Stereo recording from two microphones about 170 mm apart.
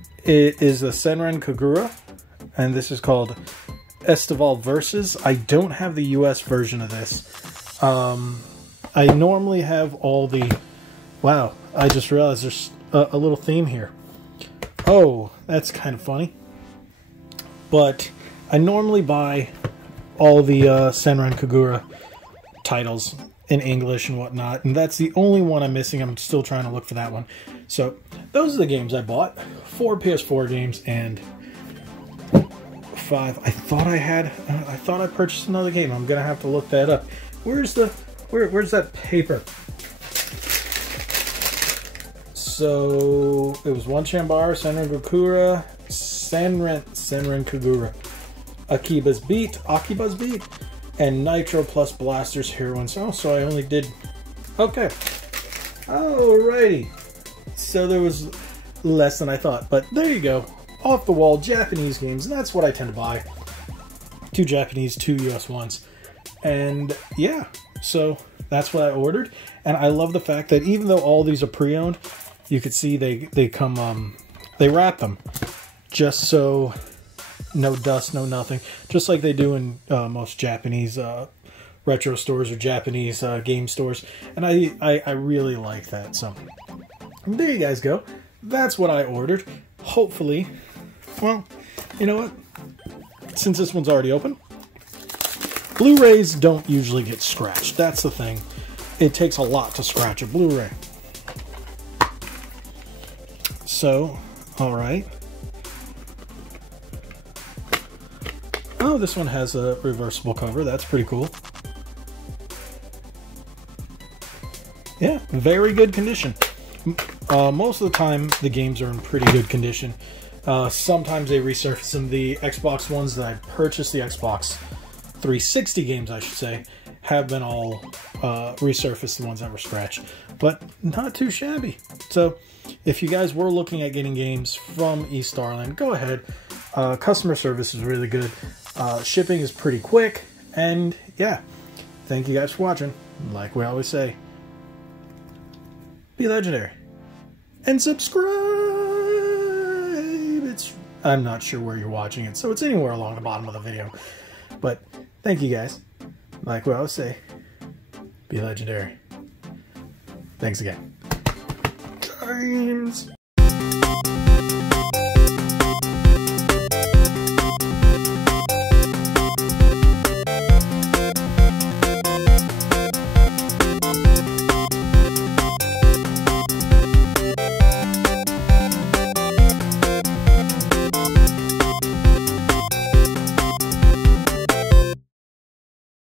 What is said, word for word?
It is a Senran Kagura, and this is called Estival Versus. I don't have the U S version of this. Um, I normally have all the... Wow, I just realized there's a, a little theme here. Oh, that's kind of funny. But I normally buy all the uh, Senran Kagura titles in English and whatnot, and that's the only one I'm missing. I'm still trying to look for that one. So those are the games I bought. Four P S four games and five. I thought I had. Uh, I thought I purchased another game. I'm gonna have to look that up. Where's the? Where? Where's that paper? So it was one Chambara, Senran Kagura, Senran Senran Kagura, Akiba's Beat, Akiba's Beat, and Nitro plus Blasters Heroines. Oh, so I only did. Okay. Alrighty. So there was less than I thought, but there you go. Off the wall Japanese games, and that's what I tend to buy. Two Japanese, two U S ones. And yeah, so that's what I ordered. And I love the fact that even though all these are pre-owned, you could see they, they come, um, they wrap them just so no dust, no nothing. Just like they do in uh, most Japanese uh, retro stores or Japanese uh, game stores. And I, I, I really like that. So there you guys go. That's what I ordered. Hopefully, well, you know what? Since this one's already open, Blu-rays don't usually get scratched. That's the thing. It takes a lot to scratch a Blu-ray. So, alright. Oh, this one has a reversible cover. That's pretty cool. Yeah, very good condition. Uh, most of the time, the games are in pretty good condition. Uh, sometimes they resurface them. The Xbox ones that I purchased, the Xbox three sixty games, I should say, have been all uh, resurfaced, the ones that were scratched. But not too shabby. So, if you guys were looking at getting games from East Starland, go ahead. Uh, customer service is really good. Uh, shipping is pretty quick. And, yeah. Thank you guys for watching. Like we always say, be legendary. And subscribe! It's, I'm not sure where you're watching it, so it's anywhere along the bottom of the video. But, thank you guys. Like we always say, be legendary. Thanks again. James!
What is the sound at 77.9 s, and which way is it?
Speech, 30° right (ahead or behind).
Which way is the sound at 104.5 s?
40° right (ahead or behind).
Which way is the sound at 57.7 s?
45° right (ahead or behind).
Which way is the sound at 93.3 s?
35° right (ahead or behind).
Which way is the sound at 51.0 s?
35° right (ahead or behind).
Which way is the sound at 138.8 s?
Centre (ahead or behind).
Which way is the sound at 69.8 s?
35° right (ahead or behind).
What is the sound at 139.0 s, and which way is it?
Speech, 25° right (ahead or behind).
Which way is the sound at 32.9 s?
55° right (ahead or behind).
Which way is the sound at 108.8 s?
30° right (ahead or behind).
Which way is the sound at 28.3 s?
30° right (ahead or behind).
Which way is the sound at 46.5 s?
35° right (ahead or behind).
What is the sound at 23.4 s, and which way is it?
Speech, 45° right (ahead or behind).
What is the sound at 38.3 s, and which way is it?
Speech, 15° right (ahead or behind).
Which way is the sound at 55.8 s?
75° right (ahead or behind).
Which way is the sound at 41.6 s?
60° right (ahead or behind).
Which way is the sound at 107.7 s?
15° right (ahead or behind).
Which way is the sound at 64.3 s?
40° right (ahead or behind).